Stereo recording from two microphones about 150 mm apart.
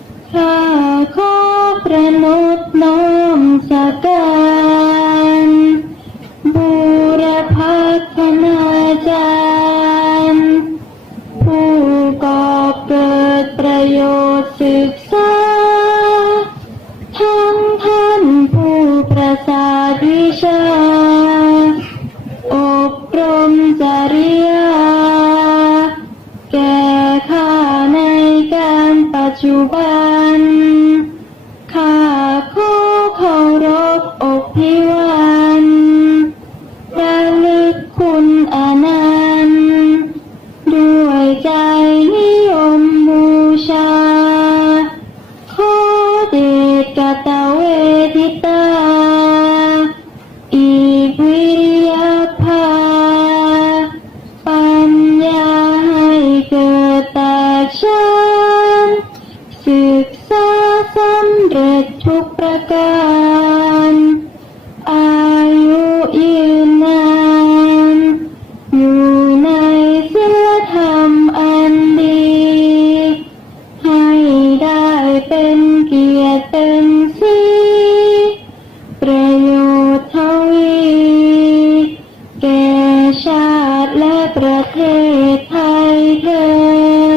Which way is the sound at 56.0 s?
Centre (ahead or behind).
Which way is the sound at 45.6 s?
Centre (ahead or behind).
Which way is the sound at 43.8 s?
45° right (ahead or behind).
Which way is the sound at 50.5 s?
Centre (ahead or behind).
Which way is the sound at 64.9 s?
Centre (ahead or behind).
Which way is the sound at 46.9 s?
Centre (ahead or behind).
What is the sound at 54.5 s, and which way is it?
Train, centre (ahead or behind).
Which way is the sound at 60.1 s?
Centre (ahead or behind).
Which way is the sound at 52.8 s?
45° right (ahead or behind).